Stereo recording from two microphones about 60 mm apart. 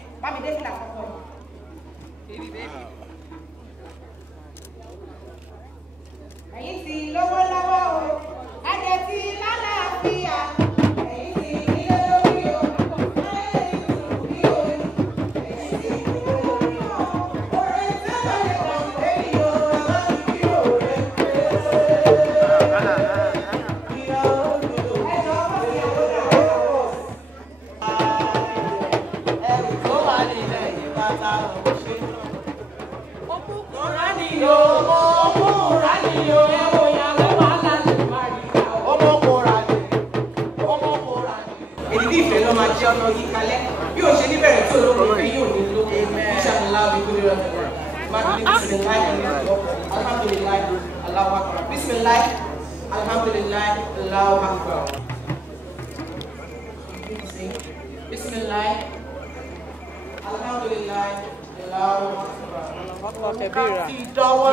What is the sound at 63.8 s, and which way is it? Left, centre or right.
Speech, right.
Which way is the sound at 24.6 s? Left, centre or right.
Left.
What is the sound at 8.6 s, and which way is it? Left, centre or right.
Music, left.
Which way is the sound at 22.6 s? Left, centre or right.
Centre.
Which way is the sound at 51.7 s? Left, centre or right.
Centre.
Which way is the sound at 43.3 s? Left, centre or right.
Centre.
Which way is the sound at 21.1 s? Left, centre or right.
Left.